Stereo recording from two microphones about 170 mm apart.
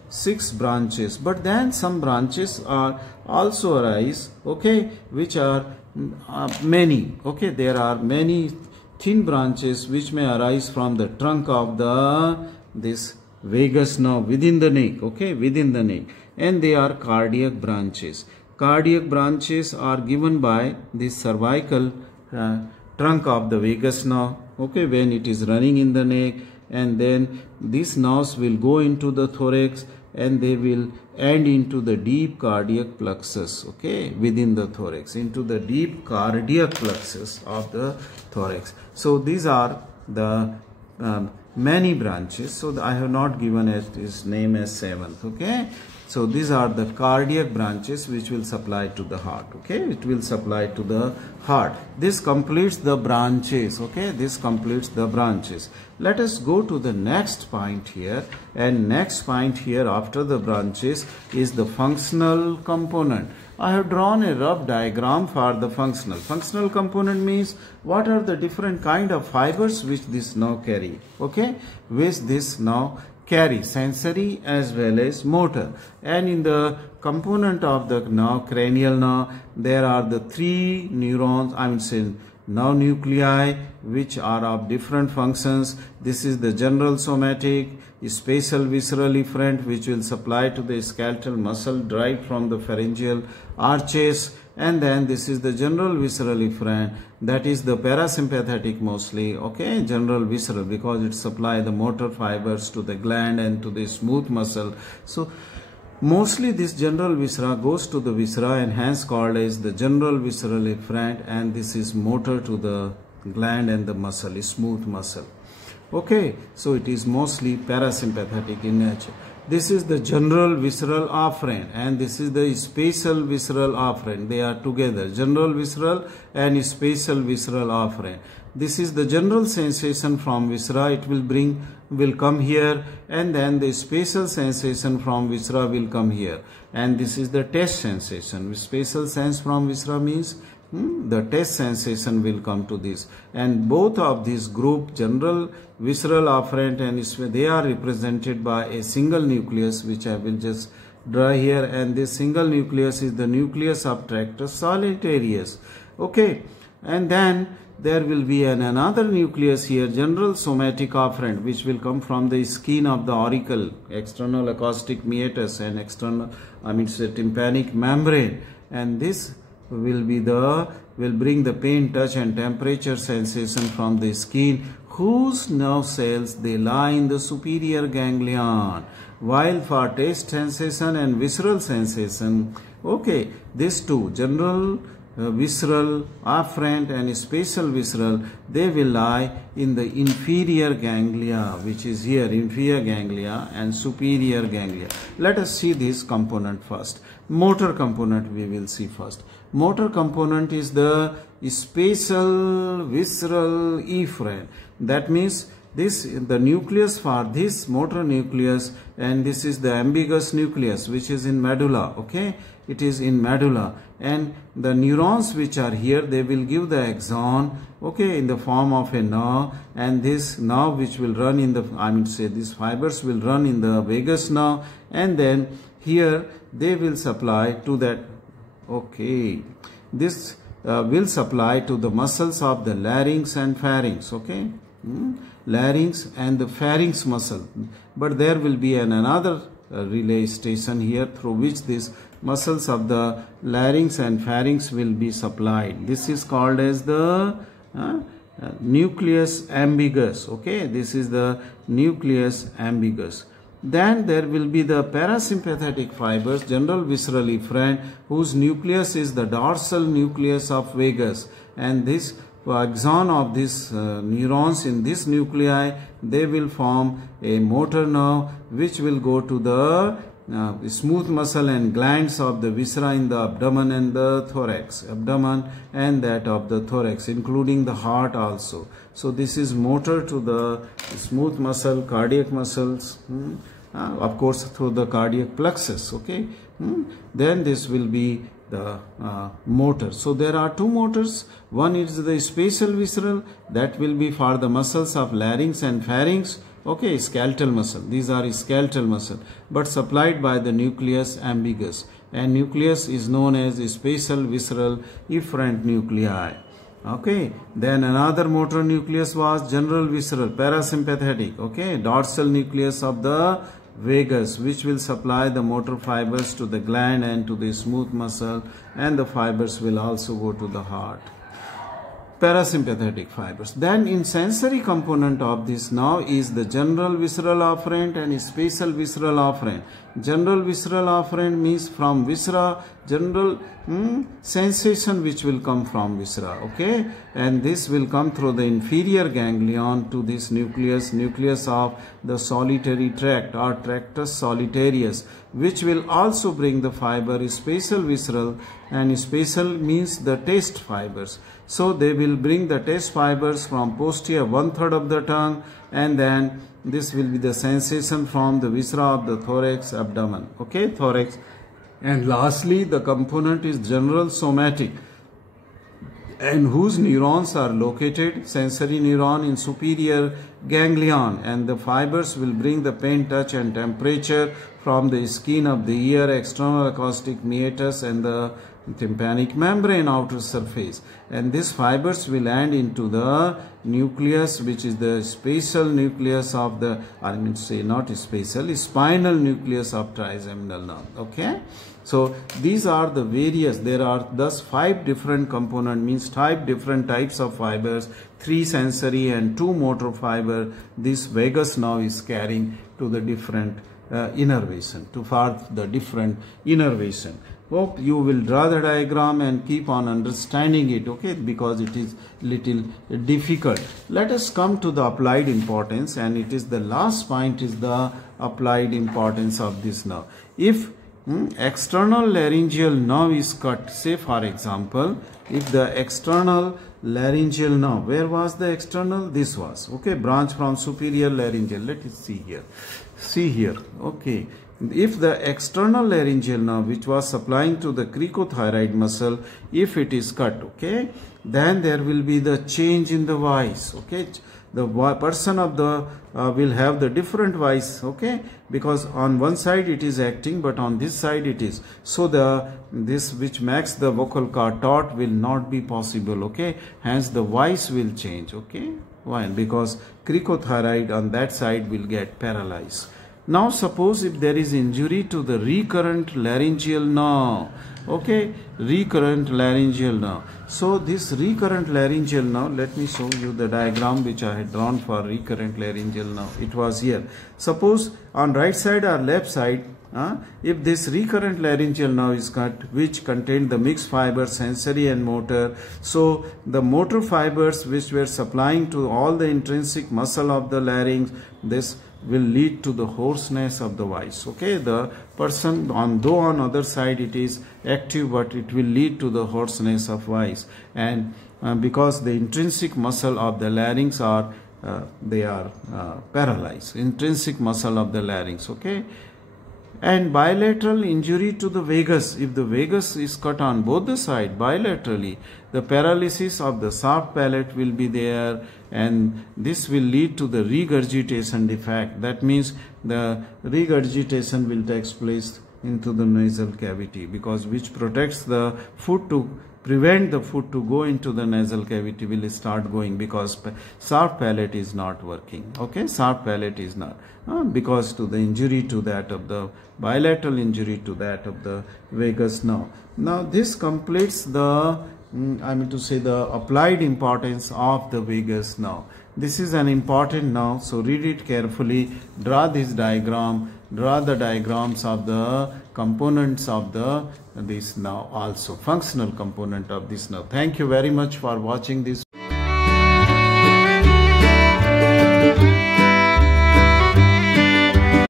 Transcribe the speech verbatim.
six branches, but then some branches are also arise, okay, which are uh, many, okay, there are many thin branches which may arise from the trunk of the this vagus nerve within the neck, okay, within the neck, and they are cardiac branches. Cardiac branches are given by the cervical uh, trunk of the vagus nerve, okay, when it is running in the neck, and then these nerves will go into the thorax and they will end into the deep cardiac plexus, okay, within the thorax, into the deep cardiac plexus of the thorax. So these are the um, many branches. So I have not given it its name as seventh, okay. So these are the cardiac branches which will supply to the heart, okay. It will supply to the heart. This completes the branches, okay. This completes the branches. Let us go to the next point here. And next point here after the branches is the functional component. I have drawn a rough diagram for the functional. Functional component means what are the different kind of fibers which this nerve carry, okay, which this nerve carry, sensory as well as motor. And in the component of the nerve, cranial nerve, there are the three neurons, I mean say nerve nuclei, which are of different functions. This is the general somatic, spatial visceral efferent, which will supply to the skeletal muscle derived from the pharyngeal arches, and then this is the general visceral efferent, that is the parasympathetic mostly, okay, general visceral, because it supply the motor fibers to the gland and to the smooth muscle. So mostly this general viscera goes to the viscera and hence called as the general visceral efferent, and this is motor to the gland and the muscle, smooth muscle. Okay, so it is mostly parasympathetic in nature. This is the general visceral afferent and this is the spatial visceral afferent. They are together, general visceral and spatial visceral afferent. This is the general sensation from viscera. It will bring, will come here, and then the spatial sensation from viscera will come here. And this is the taste sensation. Spatial sense from viscera means Hmm? the taste sensation will come to this, and both of these group, general visceral afferent and they are represented by a single nucleus, which I will just draw here, and this single nucleus is the nucleus of tractus solitarius, okay. And then there will be an another nucleus here, general somatic afferent, which will come from the skin of the auricle, external acoustic meatus and external, I mean say tympanic membrane, and this will be the will bring the pain, touch and temperature sensation from the skin, whose nerve cells they lie in the superior ganglion. While for taste sensation and visceral sensation, okay, these two, general uh, visceral afferent and spatial visceral, they will lie in the inferior ganglia, which is here, inferior ganglia and superior ganglia. Let us see this component first. Motor component we will see first. Motor component is the spatial visceral efferent. That means this, the nucleus for this motor nucleus, and this is the ambiguous nucleus which is in medulla, okay. It is in medulla, and the neurons which are here, they will give the axon, okay, in the form of a nerve, and this nerve which will run in the, I mean say these fibers will run in the vagus nerve, and then here they will supply to that, okay, this uh, will supply to the muscles of the larynx and pharynx, okay, hmm? larynx and the pharynx muscle, but there will be an another uh, relay station here through which these muscles of the larynx and pharynx will be supplied. This is called as the uh, uh, nucleus ambiguous, okay, this is the nucleus ambiguous. Then there will be the parasympathetic fibers, general visceral efferent, whose nucleus is the dorsal nucleus of vagus, and this axon of these uh, neurons in this nuclei, they will form a motor nerve which will go to the uh, smooth muscle and glands of the viscera in the abdomen and the thorax, abdomen and that of the thorax, including the heart also. So this is motor to the smooth muscle, cardiac muscles, hmm? uh, of course through the cardiac plexus, okay. Hmm? Then this will be the uh, motor. So there are two motors. One is the spatial visceral, that will be for the muscles of larynx and pharynx, okay, skeletal muscle. These are skeletal muscle. but supplied by the nucleus ambiguous, and nucleus is known as spatial visceral efferent nuclei. Okay, then another motor nucleus was general visceral parasympathetic, okay, dorsal nucleus of the vagus, which will supply the motor fibers to the gland and to the smooth muscle, and the fibers will also go to the heart. Parasympathetic fibers. Then in sensory component of this now is the general visceral afferent and spatial visceral afferent. General visceral afferent means from viscera, general hmm, sensation which will come from viscera, okay, and this will come through the inferior ganglion to this nucleus, nucleus of the solitary tract or tractus solitarius, which will also bring the fiber spatial visceral, and spatial means the taste fibers. So they will bring the taste fibers from posterior one third of the tongue, and then this will be the sensation from the viscera of the thorax, abdomen, okay, thorax. And lastly, the component is general somatic, and whose neurons are located, sensory neuron in superior ganglion, and the fibers will bring the pain, touch and temperature from the skin of the ear, external acoustic meatus and the tympanic membrane outer surface, and these fibers will end into the nucleus, which is the spatial nucleus of the, I mean to say not spatial, spinal nucleus of trigeminal nerve, okay. So these are the various, there are thus five different component, means five different types of fibers, three sensory and two motor fiber. This vagus now is carrying to the different uh, innervation, to for the different innervation. Hope you will draw the diagram and keep on understanding it, okay, because it is little difficult. Let us come to the applied importance, and it is the last point is the applied importance of this nerve. If hmm, external laryngeal nerve is cut, say for example, if the external laryngeal nerve, where was the external? This was, okay, branch from superior laryngeal. Let us see here. See here, okay. If the external laryngeal nerve, which was supplying to the cricothyroid muscle, if it is cut, okay, then there will be the change in the voice, okay. The person of the uh, will have the different voice, okay, because on one side it is acting, but on this side it is. So the this which makes the vocal cord taut will not be possible, okay. Hence the voice will change, okay. Why? Because cricothyroid on that side will get paralyzed. Now suppose if there is injury to the recurrent laryngeal nerve, okay, recurrent laryngeal nerve. So this recurrent laryngeal nerve, let me show you the diagram which I had drawn for recurrent laryngeal nerve. It was here. Suppose on right side or left side, uh, if this recurrent laryngeal nerve is cut, which contained the mixed fiber, sensory and motor, so the motor fibers which were supplying to all the intrinsic muscle of the larynx, this will lead to the hoarseness of the voice, okay. The person, on though on other side it is active, but it will lead to the hoarseness of voice, and uh, because the intrinsic muscle of the larynx are uh, they are uh, paralyzed, intrinsic muscle of the larynx, okay. And bilateral injury to the vagus, if the vagus is cut on both the side bilaterally, the paralysis of the soft palate will be there, and this will lead to the regurgitation defect. That means the regurgitation will take place into the nasal cavity, because which protects the food to prevent the food to go into the nasal cavity will start going, because soft palate is not working, okay. Soft palate is not uh, because to the injury to that of the bilateral injury to that of the vagus nerve. Now this completes the mm, I mean to say the applied importance of the vagus nerve. This is an important nerve, so read it carefully, draw this diagram, draw the diagrams of the components of the this nerve, also functional component of this nerve. Thank you very much for watching this.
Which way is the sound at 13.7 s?
40° left (ahead or behind).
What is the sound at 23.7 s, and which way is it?
Speech, 5° left (ahead or behind).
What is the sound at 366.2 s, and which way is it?
Speech, 25° left (ahead or behind).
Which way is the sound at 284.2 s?
20° left (ahead or behind).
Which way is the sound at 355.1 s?
20° left (ahead or behind).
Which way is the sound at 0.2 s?
20° left (ahead or behind).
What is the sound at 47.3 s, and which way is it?
Speech, 15° left (ahead or behind).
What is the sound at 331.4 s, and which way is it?
Speech, 25° left (ahead or behind).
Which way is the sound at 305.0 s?
15° left (ahead or behind).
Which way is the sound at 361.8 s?
25° left (ahead or behind).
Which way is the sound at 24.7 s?
35° left (ahead or behind).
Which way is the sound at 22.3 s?
15° left (ahead or behind).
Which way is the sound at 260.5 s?
20° left (ahead or behind).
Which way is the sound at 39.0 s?
15° left (ahead or behind).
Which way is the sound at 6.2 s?
15° left (ahead or behind).